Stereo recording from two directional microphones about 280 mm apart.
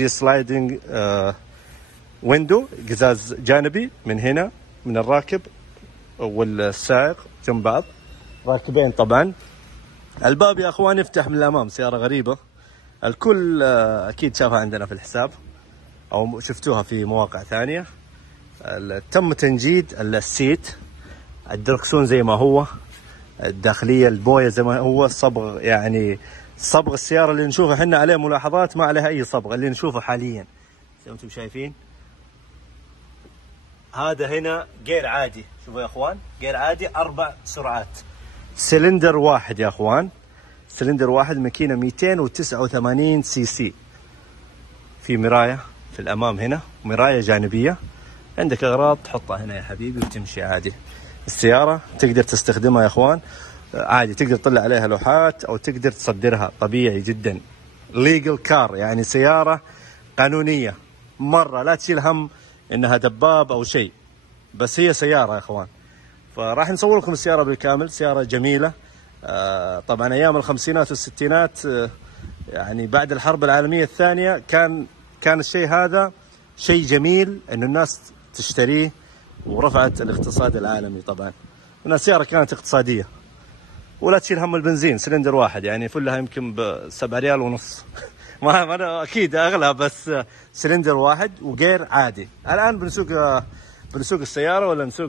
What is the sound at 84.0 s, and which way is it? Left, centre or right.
A man's voice, centre.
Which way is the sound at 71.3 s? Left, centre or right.
Centre.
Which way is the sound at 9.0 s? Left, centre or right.
Centre.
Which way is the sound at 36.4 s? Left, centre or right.
Centre.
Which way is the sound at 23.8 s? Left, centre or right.
Centre.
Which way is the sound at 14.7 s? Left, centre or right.
Centre.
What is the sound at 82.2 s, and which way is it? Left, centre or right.
A man's voice, centre.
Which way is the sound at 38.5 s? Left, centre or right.
Centre.